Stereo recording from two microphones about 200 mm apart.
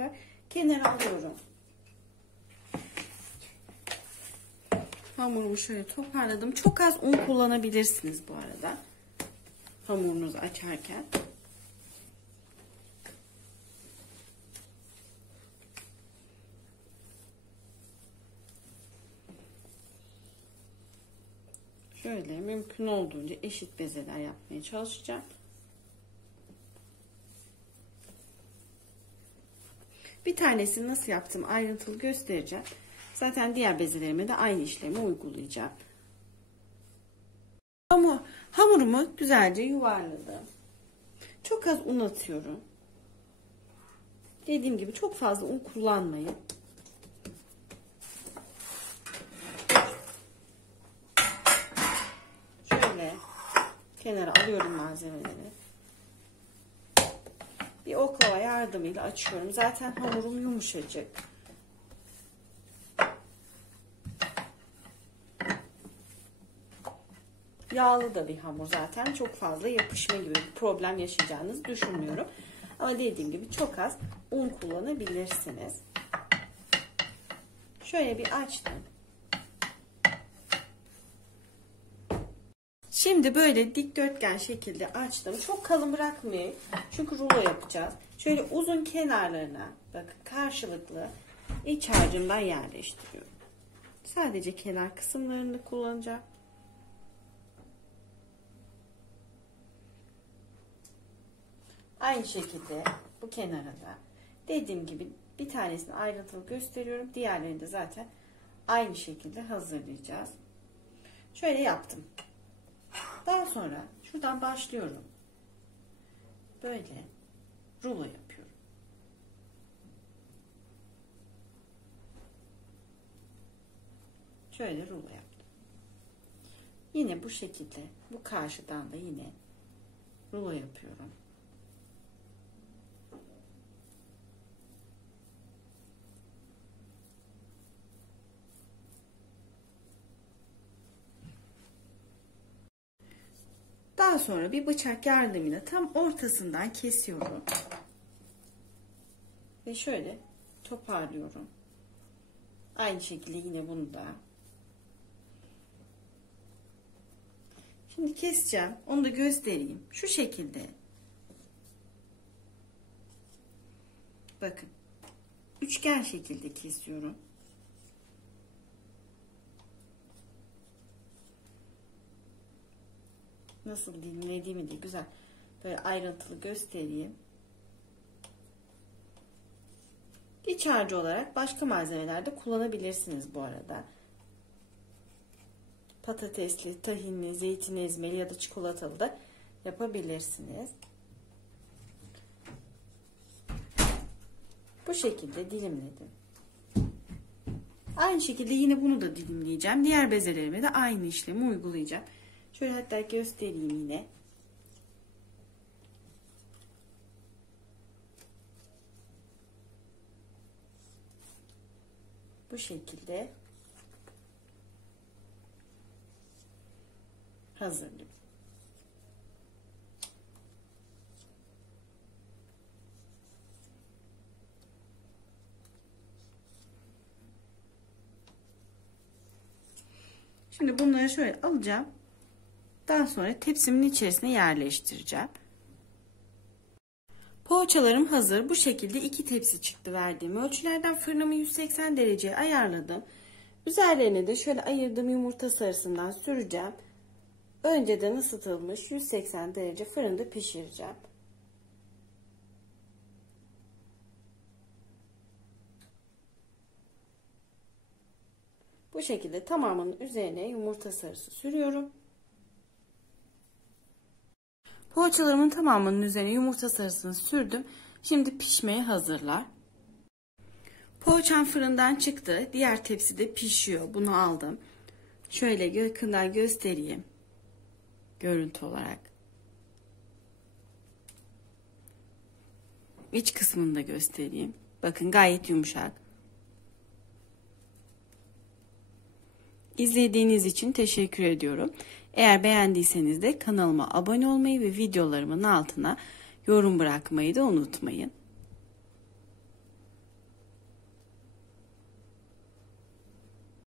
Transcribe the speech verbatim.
kenara alıyorum. Hamurumu şöyle toparladım. Çok az un kullanabilirsiniz bu arada. Hamurunuzu açarken. Şöyle mümkün olduğunca eşit bezeler yapmaya çalışacağım. Bir tanesini nasıl yaptığımı ayrıntılı göstereceğim. Zaten diğer bezelerime de aynı işlemi uygulayacağım. Hamur, hamurumu güzelce yuvarladım. Çok az un atıyorum. Dediğim gibi çok fazla un kullanmayın. Şöyle kenara alıyorum malzemeleri. Bir oklava yardımıyla açıyorum. Zaten hamurum yumuşacık. Yağlı da bir hamur zaten. Çok fazla yapışma gibi bir problem yaşayacağınızı düşünmüyorum. Ama dediğim gibi çok az un kullanabilirsiniz. Şöyle bir açtım. Şimdi böyle dikdörtgen şekilde açtım. Çok kalın bırakmayın. Çünkü rulo yapacağız. Şöyle uzun kenarlarına bakın karşılıklı iç harcımdan yerleştiriyorum. Sadece kenar kısımlarını kullanacağım. Aynı şekilde bu kenara da dediğim gibi bir tanesini ayrıntılı gösteriyorum. Diğerlerini de zaten aynı şekilde hazırlayacağız. Şöyle yaptım. Daha sonra şuradan başlıyorum. Böyle rulo yapıyorum. Şöyle rulo yaptım. Yine bu şekilde bu karşıdan da yine rulo yapıyorum. Daha sonra bir bıçak yardımıyla tam ortasından kesiyorum. Ve şöyle toparlıyorum. Aynı şekilde yine bunu da. Şimdi keseceğim. Onu da göstereyim. Şu şekilde. Bakın. Üçgen şekilde kesiyorum. Nasıl dinlediğimi de güzel. Böyle ayrıntılı göstereyim. İç harcı olarak başka malzemelerde kullanabilirsiniz bu arada. Patatesli, tahinli, zeytin ezmeli ya da çikolatalı da yapabilirsiniz. Bu şekilde dilimledim. Aynı şekilde yine bunu da dilimleyeceğim. Diğer bezelerime de aynı işlemi uygulayacağım. Şöyle hatta göstereyim yine. Bu şekilde hazırlıyorum. Şimdi bunları şöyle alacağım. Daha sonra tepsimin içerisine yerleştireceğim. Poğaçalarım hazır. Bu şekilde iki tepsi çıktı verdiğim ölçülerden. Fırınımı yüz seksen dereceye ayarladım. Üzerlerine de şöyle ayırdığım yumurta sarısından süreceğim. Önceden ısıtılmış yüz seksen derece fırında pişireceğim. Bu şekilde tamamının üzerine yumurta sarısı sürüyorum. Poğaçalarımın tamamının üzerine yumurta sarısını sürdüm. Şimdi pişmeye hazırlar. Poğaçam fırından çıktı. Diğer tepside pişiyor. Bunu aldım. Şöyle yakından göstereyim. Görüntü olarak. İç kısmını da göstereyim. Bakın gayet yumuşak. İzlediğiniz için teşekkür ediyorum. Eğer beğendiyseniz de kanalıma abone olmayı ve videolarımın altına yorum bırakmayı da unutmayın.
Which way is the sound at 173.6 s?
30° left (ahead or behind).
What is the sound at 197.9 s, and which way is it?
A woman's voice, 25° left (ahead or behind).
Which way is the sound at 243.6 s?
25° left (ahead or behind).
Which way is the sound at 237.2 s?
25° left (ahead or behind).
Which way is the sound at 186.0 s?
25° left (ahead or behind).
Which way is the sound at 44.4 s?
30° left (ahead or behind).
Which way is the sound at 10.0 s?
40° left (ahead or behind).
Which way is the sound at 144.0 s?
45° left (ahead or behind).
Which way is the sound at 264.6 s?
20° left (ahead or behind).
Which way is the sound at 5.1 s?
45° left (ahead or behind).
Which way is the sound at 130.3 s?
30° left (ahead or behind).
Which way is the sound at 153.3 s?
30° left (ahead or behind).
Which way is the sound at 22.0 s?
35° left (ahead or behind).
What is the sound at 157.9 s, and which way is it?
A woman's voice, 40° left (ahead or behind).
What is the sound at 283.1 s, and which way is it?
Speech, 50° left (ahead or behind).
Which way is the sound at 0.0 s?
45° left (ahead or behind).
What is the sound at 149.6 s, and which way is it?
A woman's voice, 30° left (ahead or behind).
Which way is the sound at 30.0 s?
40° left (ahead or behind).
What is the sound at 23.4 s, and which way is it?
A woman's voice, 35° left (ahead or behind).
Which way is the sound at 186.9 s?
30° left (ahead or behind).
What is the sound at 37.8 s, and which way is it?
A woman's voice, 50° left (ahead or behind).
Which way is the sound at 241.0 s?
60° left (ahead or behind).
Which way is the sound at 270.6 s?
50° left (ahead or behind).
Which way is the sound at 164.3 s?
45° left (ahead or behind).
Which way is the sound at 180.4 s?
35° left (ahead or behind).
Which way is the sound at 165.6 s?
40° left (ahead or behind).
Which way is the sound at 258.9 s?
20° left (ahead or behind).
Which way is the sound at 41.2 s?
40° left (ahead or behind).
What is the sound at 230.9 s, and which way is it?
Speech, 55° left (ahead or behind).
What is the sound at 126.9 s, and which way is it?
Speech, 25° left (ahead or behind).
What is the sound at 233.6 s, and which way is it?
A woman's voice, 55° left (ahead or behind).